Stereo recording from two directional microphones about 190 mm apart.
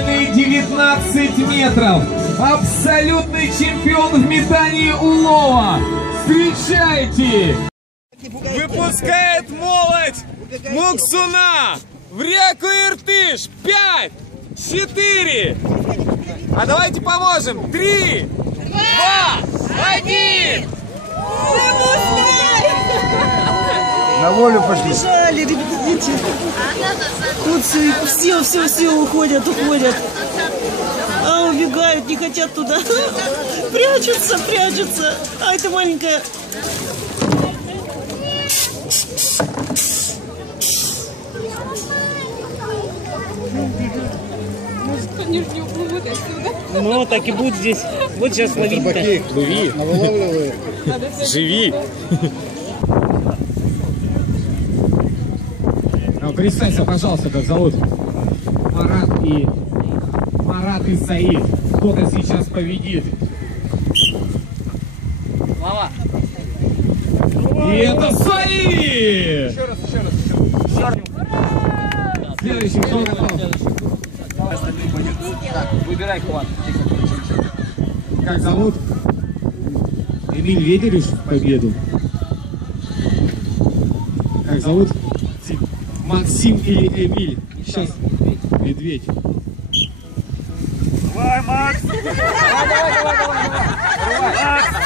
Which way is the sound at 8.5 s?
45° left (ahead or behind).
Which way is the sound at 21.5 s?
40° right (ahead or behind).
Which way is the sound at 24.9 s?
50° right (ahead or behind).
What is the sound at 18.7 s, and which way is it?
Speech, 45° right (ahead or behind).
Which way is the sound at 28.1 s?
30° right (ahead or behind).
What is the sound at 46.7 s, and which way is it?
Speech, 35° right (ahead or behind).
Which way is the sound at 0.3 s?
60° left (ahead or behind).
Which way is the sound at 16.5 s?
25° left (ahead or behind).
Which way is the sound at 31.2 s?
35° right (ahead or behind).